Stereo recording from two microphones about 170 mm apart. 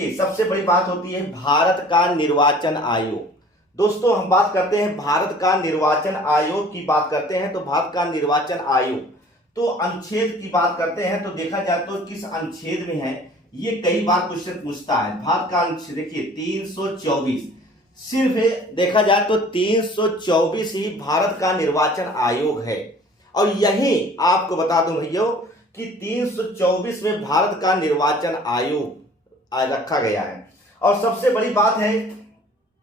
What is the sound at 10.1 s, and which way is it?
Speech, 20° left (ahead or behind).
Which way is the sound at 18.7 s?
30° left (ahead or behind).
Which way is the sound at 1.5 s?
25° left (ahead or behind).